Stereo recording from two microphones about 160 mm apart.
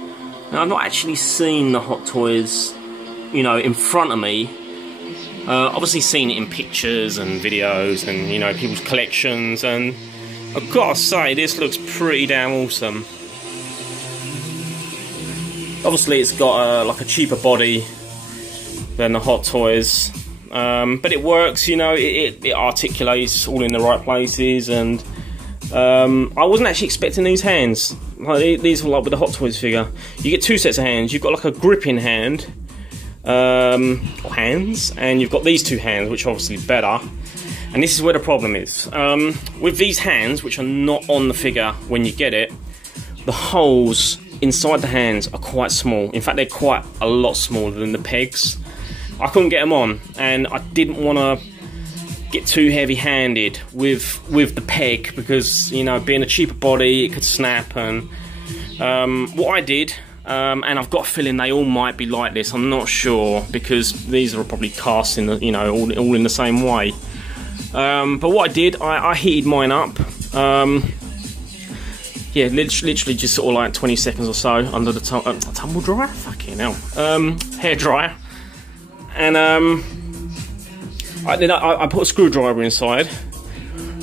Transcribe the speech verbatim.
Now, I've not actually seen the Hot Toys, you know, in front of me. Uh, obviously seen it in pictures and videos and, you know, people's collections, and I've got to say, this looks pretty damn awesome. Obviously it's got a, like a cheaper body than the Hot Toys, um, but it works, you know, it, it, it articulates all in the right places, and um, I wasn't actually expecting these hands. Like, these were like with the Hot Toys figure. You get two sets of hands. You've got like a gripping hand, um, or hands, and you've got these two hands, which are obviously better. And this is where the problem is. Um, with these hands, which are not on the figure when you get it, the holes inside the hands are quite small. In fact, they're quite a lot smaller than the pegs. I couldn't get them on, and I didn't want to get too heavy-handed with with the peg, because, you know, being a cheaper body, it could snap. And um, what I did, um, and I've got a feeling they all might be like this, I'm not sure, because these are probably cast in the, you know, all, all in the same way. Um, but what I did, I, I heated mine up. Um, Yeah, literally, literally just sort of like twenty seconds or so under the tum uh, tumble dryer. Fucking hell, um, hair dryer, and um, I, then I, I put a screwdriver inside,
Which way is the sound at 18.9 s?
10° left (ahead or behind).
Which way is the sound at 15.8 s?
10° left (ahead or behind).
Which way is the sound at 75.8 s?
20° left (ahead or behind).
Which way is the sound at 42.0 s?
Centre (ahead or behind).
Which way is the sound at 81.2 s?
5° right (ahead or behind).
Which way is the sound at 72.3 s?
5° left (ahead or behind).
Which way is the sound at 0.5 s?
Centre (ahead or behind).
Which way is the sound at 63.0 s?
Centre (ahead or behind).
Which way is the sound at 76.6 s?
5° left (ahead or behind).